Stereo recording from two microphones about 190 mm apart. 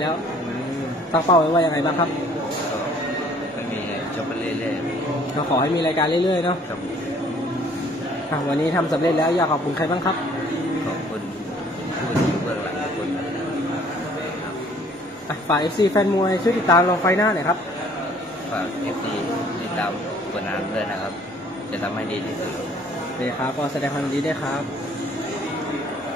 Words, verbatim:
แล้วตั้งเป้าไว้ว่ายังไงบ้างครับก็มีจบไปเรื่อยๆก็ขอให้มีรายการเรื่อยๆเนาะครับวันนี้ทำสำเร็จแล้วอยากขอบคุณใครบ้างครับขอบคุณผู้ที่อยู่เบื้องหลังทุกคนครับฝาก เอฟ ซี แฟนมวยช่วยติดตามเราไฟหน้าหน่อยครับฝาก เอฟ ซี ติดตามผลงานด้วยนะครับจะทำให้ดีที่สุดโอเคครับก็แสดงความยินดีด้วยครับ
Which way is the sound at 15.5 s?
20° left (ahead or behind).